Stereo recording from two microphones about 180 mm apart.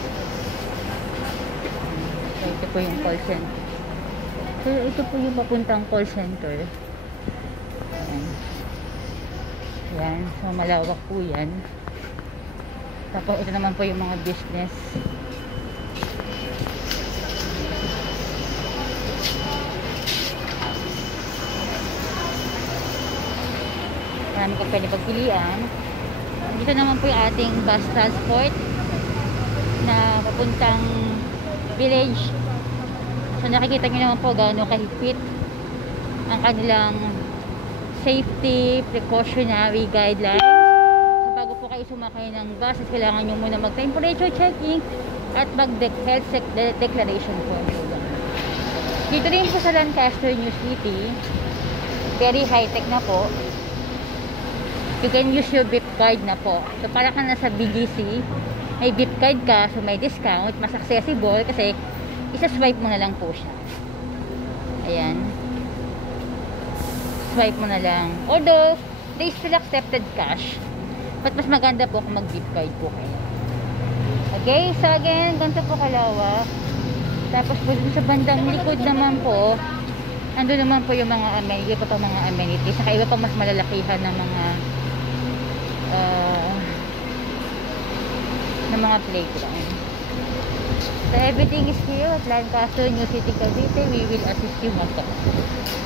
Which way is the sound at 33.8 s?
40° right (ahead or behind).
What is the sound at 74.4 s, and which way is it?
Speech, 50° right (ahead or behind).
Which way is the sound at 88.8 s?
55° right (ahead or behind).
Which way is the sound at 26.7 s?
55° right (ahead or behind).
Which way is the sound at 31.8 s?
50° right (ahead or behind).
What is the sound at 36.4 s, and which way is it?
Speech, 75° right (ahead or behind).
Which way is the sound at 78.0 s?
60° right (ahead or behind).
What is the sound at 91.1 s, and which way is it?
Speech, 50° right (ahead or behind).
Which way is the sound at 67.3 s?
50° right (ahead or behind).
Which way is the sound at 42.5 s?
60° right (ahead or behind).